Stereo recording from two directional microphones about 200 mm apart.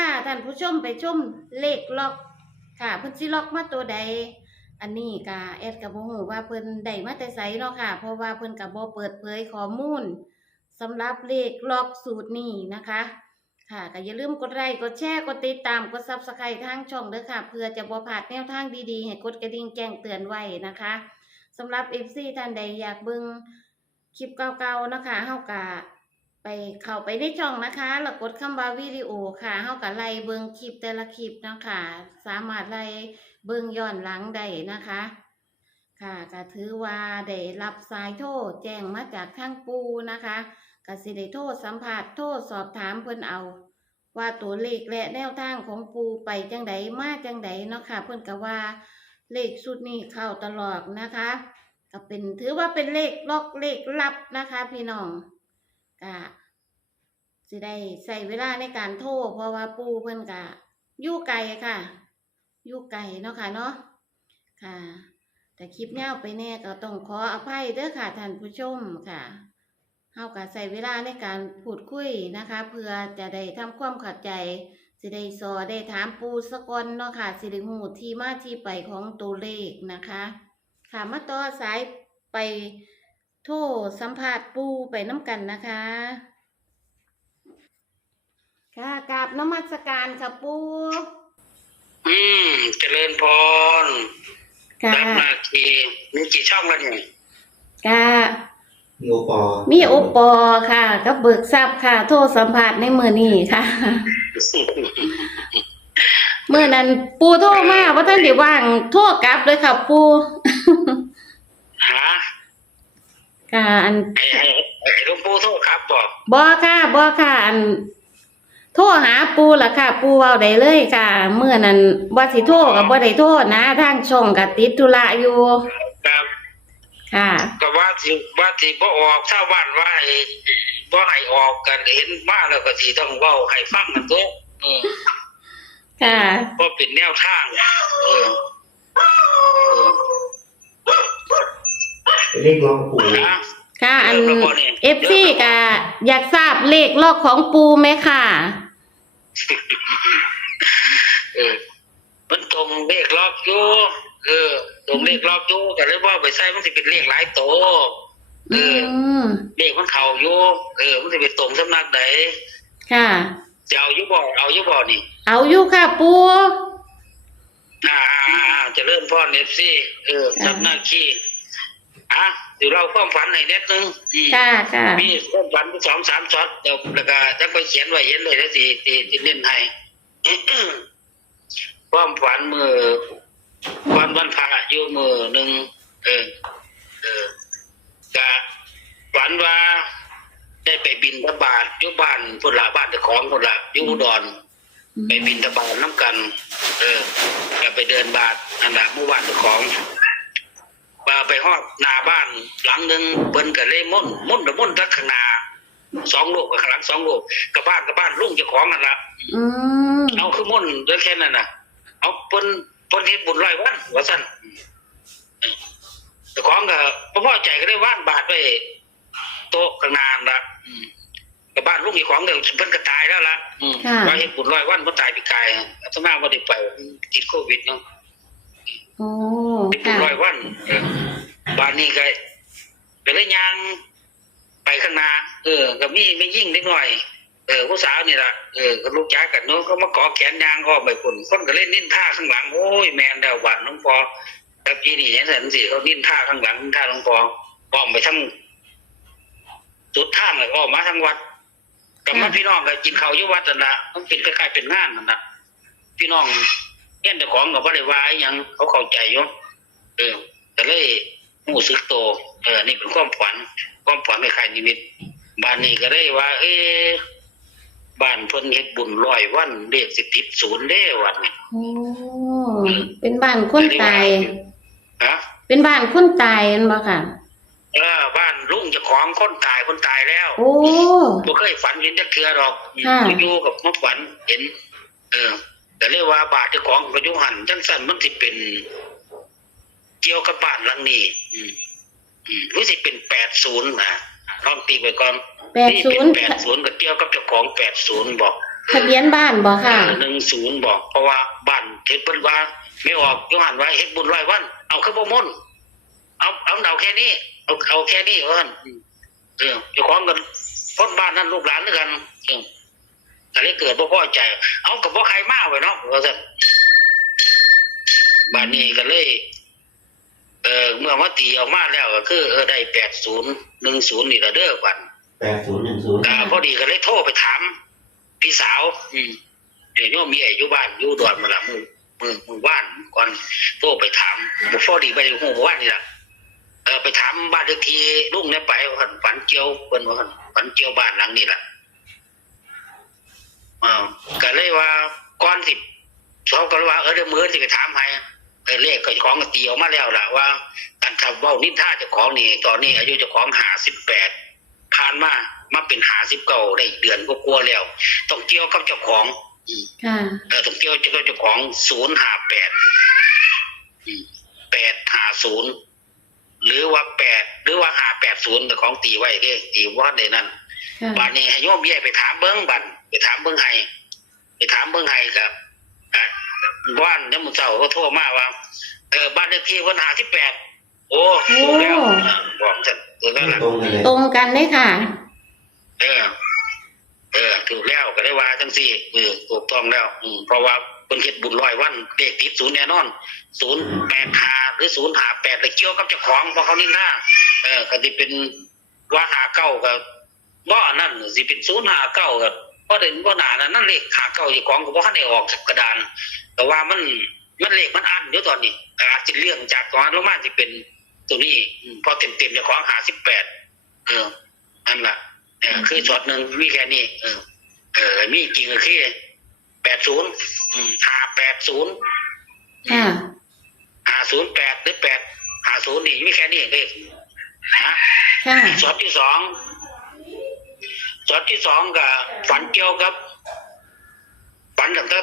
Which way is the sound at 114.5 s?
45° left (ahead or behind).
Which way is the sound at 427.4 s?
45° left (ahead or behind).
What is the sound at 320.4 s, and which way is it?
Music, 45° left (ahead or behind).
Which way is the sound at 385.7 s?
45° left (ahead or behind).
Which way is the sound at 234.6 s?
45° left (ahead or behind).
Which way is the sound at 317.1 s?
45° left (ahead or behind).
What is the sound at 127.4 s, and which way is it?
Speech, 45° left (ahead or behind).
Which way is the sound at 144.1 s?
45° left (ahead or behind).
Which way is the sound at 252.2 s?
45° left (ahead or behind).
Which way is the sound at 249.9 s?
45° left (ahead or behind).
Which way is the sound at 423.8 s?
45° left (ahead or behind).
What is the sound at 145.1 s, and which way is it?
A woman's voice, 5° left (ahead or behind).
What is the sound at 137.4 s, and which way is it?
Wail, 45° left (ahead or behind).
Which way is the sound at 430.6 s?
45° left (ahead or behind).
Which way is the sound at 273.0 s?
5° left (ahead or behind).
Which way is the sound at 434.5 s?
45° left (ahead or behind).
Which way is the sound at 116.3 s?
5° left (ahead or behind).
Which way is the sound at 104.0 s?
45° left (ahead or behind).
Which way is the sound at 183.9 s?
45° left (ahead or behind).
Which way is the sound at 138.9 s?
45° left (ahead or behind).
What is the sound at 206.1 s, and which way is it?
A man's voice, 45° left (ahead or behind).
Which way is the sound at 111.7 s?
45° left (ahead or behind).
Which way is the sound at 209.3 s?
10° left (ahead or behind).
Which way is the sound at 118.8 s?
5° left (ahead or behind).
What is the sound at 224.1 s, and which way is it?
A man's voice, 45° left (ahead or behind).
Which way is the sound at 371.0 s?
45° left (ahead or behind).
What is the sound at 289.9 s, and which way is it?
A man's voice, 45° left (ahead or behind).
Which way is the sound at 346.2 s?
45° left (ahead or behind).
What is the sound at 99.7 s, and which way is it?
A woman's voice, 10° left (ahead or behind).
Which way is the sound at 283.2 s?
45° left (ahead or behind).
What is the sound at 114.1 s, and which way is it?
Speech, 45° left (ahead or behind).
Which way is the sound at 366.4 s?
45° left (ahead or behind).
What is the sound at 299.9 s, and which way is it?
Speech, 45° left (ahead or behind).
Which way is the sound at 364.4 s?
45° left (ahead or behind).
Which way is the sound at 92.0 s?
45° left (ahead or behind).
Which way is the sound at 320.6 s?
45° left (ahead or behind).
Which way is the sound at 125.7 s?
45° left (ahead or behind).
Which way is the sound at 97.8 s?
10° left (ahead or behind).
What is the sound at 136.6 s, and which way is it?
Speech, 45° left (ahead or behind).